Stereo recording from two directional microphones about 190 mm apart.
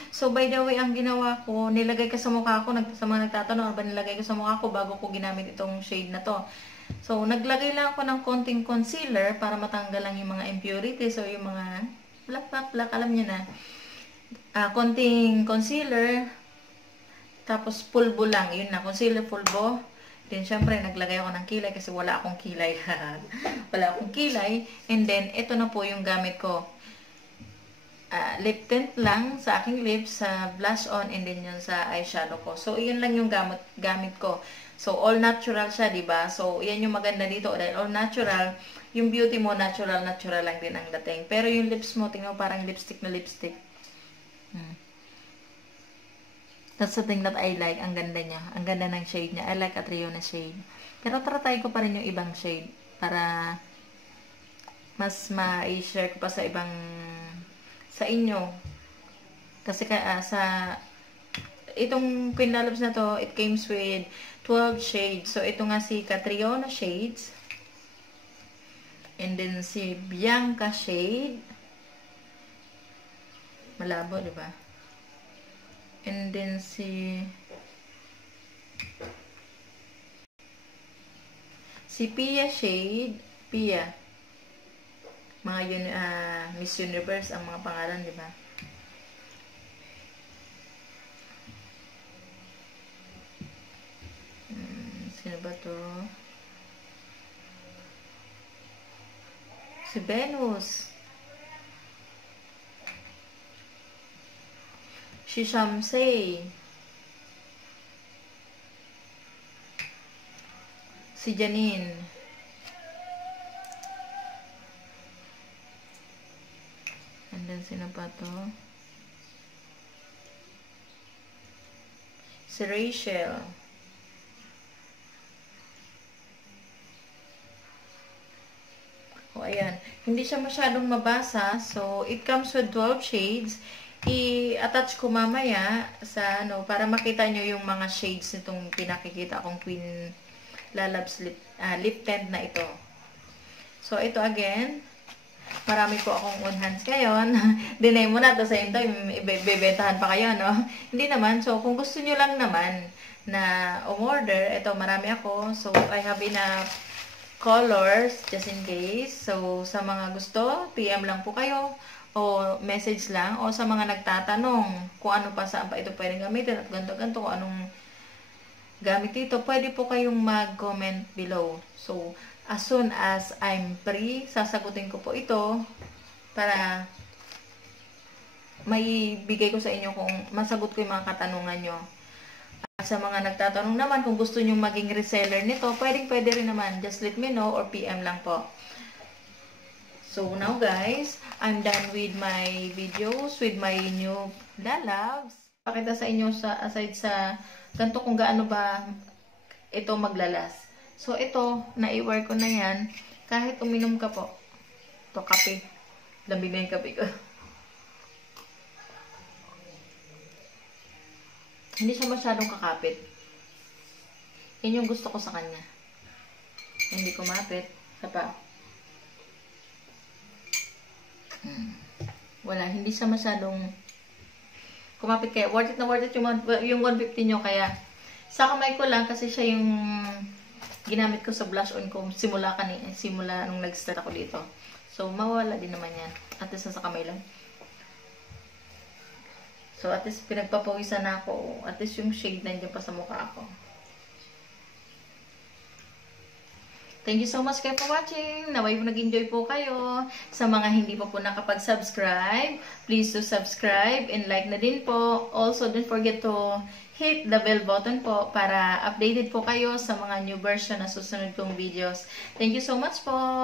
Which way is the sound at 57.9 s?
10° left (ahead or behind).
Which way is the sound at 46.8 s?
15° left (ahead or behind).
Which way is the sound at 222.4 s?
15° left (ahead or behind).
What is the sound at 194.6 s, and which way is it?
A woman's voice, 5° left (ahead or behind).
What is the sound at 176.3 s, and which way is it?
Speech, centre (ahead or behind).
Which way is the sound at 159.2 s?
5° left (ahead or behind).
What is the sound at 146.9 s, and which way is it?
Speech, 5° left (ahead or behind).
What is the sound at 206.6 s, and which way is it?
A woman's voice, centre (ahead or behind).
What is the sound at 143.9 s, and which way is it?
Speech, 5° left (ahead or behind).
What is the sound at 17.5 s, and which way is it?
Speech, centre (ahead or behind).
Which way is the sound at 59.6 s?
10° left (ahead or behind).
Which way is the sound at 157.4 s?
Centre (ahead or behind).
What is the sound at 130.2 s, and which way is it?
Speech, centre (ahead or behind).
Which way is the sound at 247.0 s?
Centre (ahead or behind).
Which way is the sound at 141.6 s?
Centre (ahead or behind).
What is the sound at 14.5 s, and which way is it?
Speech, centre (ahead or behind).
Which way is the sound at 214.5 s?
10° left (ahead or behind).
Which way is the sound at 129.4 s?
Centre (ahead or behind).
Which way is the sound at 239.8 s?
Centre (ahead or behind).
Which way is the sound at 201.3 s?
5° left (ahead or behind).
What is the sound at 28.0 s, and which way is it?
Speech, 5° left (ahead or behind).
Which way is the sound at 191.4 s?
Centre (ahead or behind).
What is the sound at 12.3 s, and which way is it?
Speech, 5° left (ahead or behind).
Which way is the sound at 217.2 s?
Centre (ahead or behind).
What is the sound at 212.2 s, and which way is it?
A woman's voice, 10° left (ahead or behind).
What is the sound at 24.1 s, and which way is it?
Speech, centre (ahead or behind).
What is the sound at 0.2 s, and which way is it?
Speech, 5° left (ahead or behind).